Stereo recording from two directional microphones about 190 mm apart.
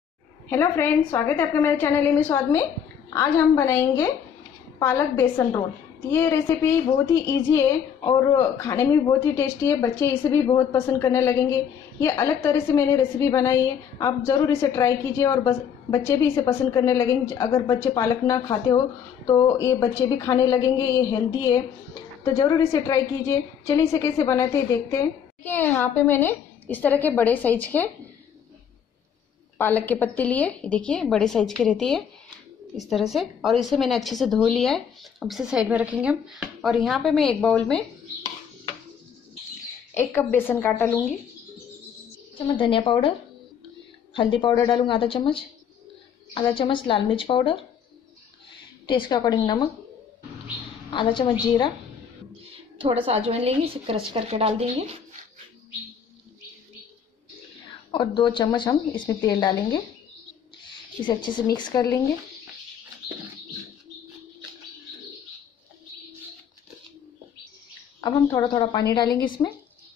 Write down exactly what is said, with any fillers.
Hello friends, स्वागत है आपका मेरे चैनल एमी स्वाद में। आज हम बनाएंगे पालक बेसन रोल। ये रेसिपी बहुत ही इजी है और खाने में भी बहुत ही टेस्टी है। बच्चे इसे भी बहुत पसंद करने लगेंगे। ये अलग तरह से मैंने रेसिपी बनाई है, आप ज़रूर इसे ट्राई कीजिए और बस बच्चे भी इसे पसंद करने लगेंगे। अगर बच्चे पालक ना खाते हो तो ये बच्चे भी खाने लगेंगे। ये हेल्दी है तो ज़रूर इसे ट्राई कीजिए। चलिए इसे कैसे बनाते हैं देखते हैं। देखिए यहाँ पे मैंने इस तरह के बड़े साइज के पालक के पत्ते लिए। देखिए बड़े साइज की रहती है इस तरह से, और इसे मैंने अच्छे से धो लिया है। अब इसे साइड में रखेंगे हम। और यहाँ पे मैं एक बाउल में एक कप बेसन का आटा लूँगी, चम्मच धनिया पाउडर, हल्दी पाउडर डालूँगा आधा चम्मच, आधा चम्मच लाल मिर्च पाउडर, टेस्ट के अकॉर्डिंग नमक, आधा चम्मच जीरा, थोड़ा सा अजवाइन लेंगे, इसे क्रश करके डाल देंगे, और दो चम्मच हम इसमें तेल डालेंगे। इसे अच्छे से मिक्स कर लेंगे। अब हम थोड़ा थोड़ा पानी डालेंगे इसमें।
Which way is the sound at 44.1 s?
25° left (ahead or behind).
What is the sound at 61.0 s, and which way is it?
Speech, 25° left (ahead or behind).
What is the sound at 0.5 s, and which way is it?
A woman's voice, 10° left (ahead or behind).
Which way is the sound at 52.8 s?
25° right (ahead or behind).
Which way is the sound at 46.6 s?
25° left (ahead or behind).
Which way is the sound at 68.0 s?
20° left (ahead or behind).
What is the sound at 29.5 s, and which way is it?
A woman's voice, 10° left (ahead or behind).